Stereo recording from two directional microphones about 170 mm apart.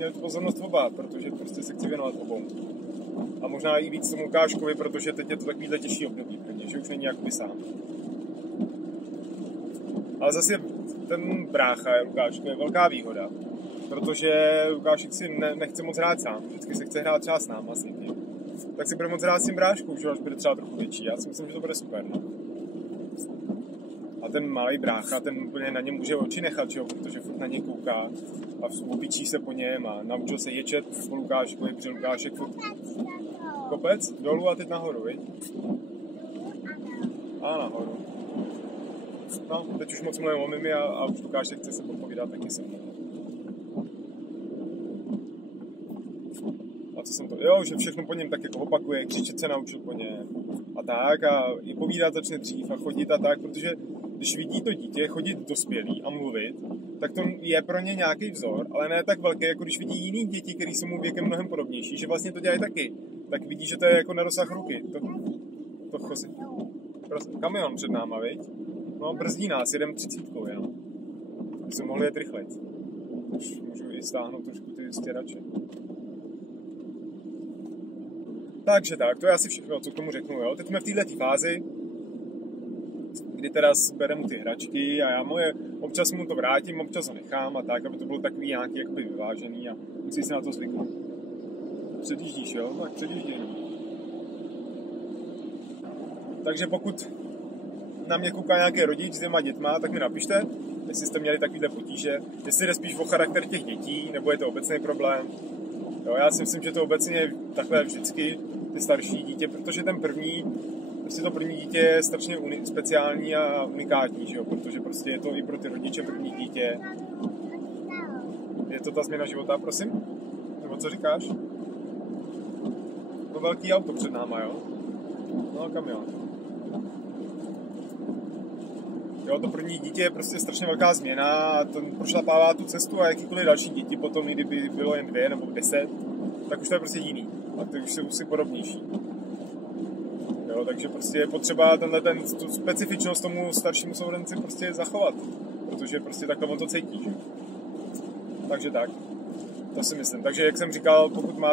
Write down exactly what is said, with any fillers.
tu pozornost oba, protože prostě se chci věnovat obou. A možná i víc tomu Lukáškovi, protože teď je to takovýhle těžší období pro mě, že už není jakoby sám. Ale zase ten brácha je Lukáško je velká výhoda, protože Lukášek si ne, nechce moc hrát sám, vždycky se chce hrát třeba s náma, s někým. Tak si bude moc hrát s tím bráškou, že až bude třeba trochu větší, já si myslím, že to bude super, no. A ten malý brácha, ten úplně na něm může oči nechat, že jo, protože furt na ně kouká a opičí se po něm a naučil se ječet po Lukáškovi, protože Lukášek furt kopec dolů a teď nahoru, viď? A nahoru. No, teď už moc mluvím o Mimi a, a už Lukášek chce se popovídat taky se mnou. A co jsem to, jo, že všechno po něm tak jako opakuje, křičet se naučil po něm a tak a i povídat začne dřív a chodit a tak, protože když vidí to dítě chodit dospělý a mluvit, tak to je pro ně nějaký vzor, ale ne tak velký, jako když vidí jiný děti, který jsou mu věkem mnohem podobnější, že vlastně to dělají taky, tak vidí, že to je jako na dosah ruky. To, to chosí. Kamion před náma, viď? No, brzdí nás, jedem třicítkou jenom. By se mohli jet rychlejc. Už můžu i stáhnout trošku ty stěrače. Takže tak, to je asi všechno, co k tomu řeknu, jo. Teď jsme v této fázi, kdy teda bereme ty hračky a já moje, občas mu to vrátím, občas ho nechám a tak, aby to bylo takový nějaký jakoby vyvážený a musí se na to zvyknout. Předjíždíš, jo? Tak předjíždím. Takže pokud na mě kouká nějaký rodič s dvěma dětma, tak mi napište, jestli jste měli takovýhle potíže, jestli jde spíš o charakter těch dětí, nebo je to obecný problém. Jo, já si myslím, že to obecně je takhle vždycky ty starší dítě, protože ten první, prostě to první dítě je strašně uni- speciální a unikátní, že jo? Protože prostě je to i pro ty rodiče první dítě. Je to ta změna života, prosím? Nebo co říkáš? To velký auto před náma, jo? No, kamion. Jo, to první dítě je prostě strašně velká změna a to prošlapává tu cestu a jakýkoliv další děti potom, i kdyby bylo jen dvě nebo deset, tak už to je prostě jiný. A ty už jsou si podobnější. Jo, takže prostě je potřeba tenhle ten, tu specifičnost tomu staršímu sourozenci prostě zachovat. Protože prostě takhle on to cítí, že? Takže tak. To si myslím. Takže jak jsem říkal, pokud máte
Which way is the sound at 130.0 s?
20° right (ahead or behind).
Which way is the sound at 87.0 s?
15° right (ahead or behind).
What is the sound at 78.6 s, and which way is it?
Speech, 15° right (ahead or behind).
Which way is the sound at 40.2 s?
15° right (ahead or behind).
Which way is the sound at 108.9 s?
15° right (ahead or behind).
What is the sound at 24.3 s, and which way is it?
A man's voice, 20° right (ahead or behind).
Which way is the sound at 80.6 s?
15° right (ahead or behind).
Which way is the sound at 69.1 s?
15° right (ahead or behind).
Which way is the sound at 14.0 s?
15° right (ahead or behind).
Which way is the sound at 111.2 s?
15° right (ahead or behind).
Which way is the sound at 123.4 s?
15° right (ahead or behind).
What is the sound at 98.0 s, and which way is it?
Speech, 20° right (ahead or behind).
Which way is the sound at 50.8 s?
20° right (ahead or behind).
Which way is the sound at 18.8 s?
10° right (ahead or behind).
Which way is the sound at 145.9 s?
15° right (ahead or behind).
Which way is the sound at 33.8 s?
15° right (ahead or behind).